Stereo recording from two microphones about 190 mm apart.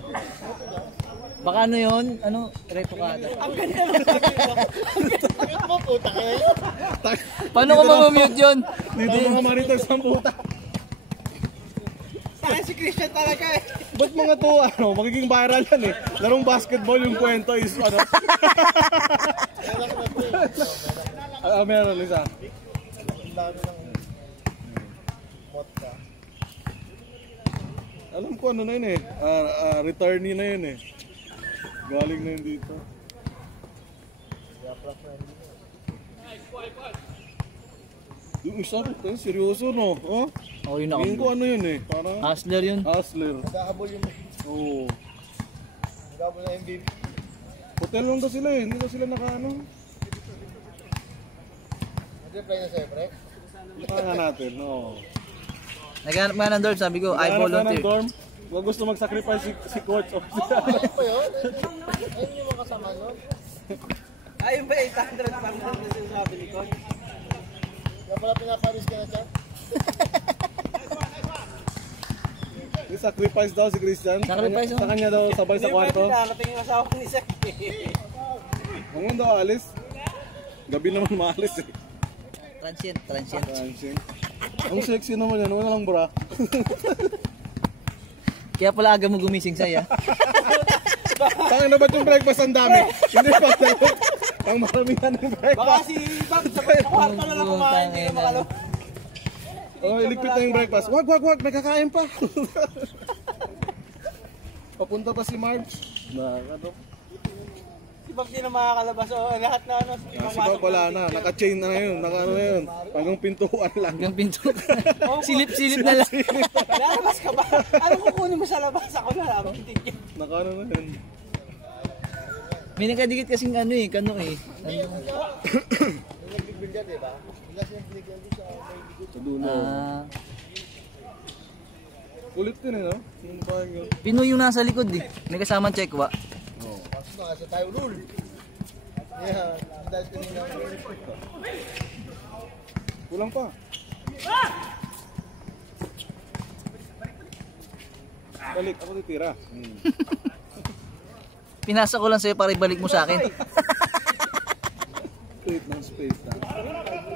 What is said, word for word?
Baka ano yun? Ano? Retokada. Ang ganda lang sabi ko. Mute mo puta kayo. Paano ko mamamute yun? Dito mga marital sa puta. Saka si Christian talaga eh. Ba't mga to ano? Magiging viral yan eh. Larong basketball yung kwento is ano? Ah, meron isa. Ang dami ng motka. Alam ko ano na yun eh. Uh, uh, returnee na yun eh. Galing na yun dito. Yung isa rin, seryoso no? Oh? Oh, yun ako. Yung ko ano yun eh. Parang hustler yun. Hustler. Nag-ahabol yun eh. Oo. Nag-ahabol na M V P. Hotel lang daw sila eh. Hindi daw sila naka-ano. Nag-reply na sa'yo, pre? Ito nga natin, oo. Naghanap nga ng dorm, sabi ko, I volunteer. Naghanap nga ng dorm. Huwag gusto mag-sacrifice si, si coach. Oo, ayun pa yun. Ayun yung makasama nun. Ayun ba eight hundred pa naman na sinasabi ni coach? Kaya pala pinaparis ka na siya? Sacrifice daw si Christian. Sacrifice sa kanya daw sabay sa kwarto. Hindi, narating yung asawa ni Sek. Huwag daw alis. Gabi naman maalis eh. Transient, transient. Transient. Ang sexy naman yan, wala lang bra. Kaya pala aga mo gumising saya. Tangin na ba't yung breakfast ang dami? Hindi pa. Ang maramihan ng breakfast. Baka si Bang, sa kwarto na lang kumain. Hindi na makalo. Oh, iligpit na yung breakfast. Wag, wag, wag, nagkakain pa. Papunta pa si Marge. Nakakano. Si Bang din na makakalabas. Oh, lahat na ano. Si Bang wala na, naka-chain na yun. Naka-ano yun. Hanggang pintuan lang. Hanggang pintuan. Silip-silip na lang. Lalabas ka ba? Anong kukunin mo sa labas? Ako na lang. Naka-ano na yun. May nakadikit kasing ano eh, kano eh. Nagbigbigyan eh ba? Sa dulo. Ah. Kulit din eh no? Pinoy yung nasa likod eh. May kasamang checkwa. Oo. Pasok na kasi tayo rule. Yeah. Dahil kanina. Kulang pa. Balik ako titira. Hmm. Pinasa ko lang sa'yo para ibalik mo sa akin. Wait ng space na.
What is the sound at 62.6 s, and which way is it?
Speech, 55° right (ahead or behind).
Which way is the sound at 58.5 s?
40° right (ahead or behind).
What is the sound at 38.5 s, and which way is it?
Speech, 60° right (ahead or behind).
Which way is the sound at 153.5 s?
10° right (ahead or behind).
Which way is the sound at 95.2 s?
55° right (ahead or behind).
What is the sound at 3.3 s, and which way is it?
Speech, 30° right (ahead or behind).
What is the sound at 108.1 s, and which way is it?
Speech, 30° right (ahead or behind).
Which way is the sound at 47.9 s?
55° right (ahead or behind).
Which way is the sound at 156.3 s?
15° right (ahead or behind).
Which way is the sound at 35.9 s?
55° left (ahead or behind).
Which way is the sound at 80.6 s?
60° right (ahead or behind).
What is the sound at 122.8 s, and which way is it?
Speech, 40° right (ahead or behind).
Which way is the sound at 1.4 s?
40° right (ahead or behind).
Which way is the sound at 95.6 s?
30° right (ahead or behind).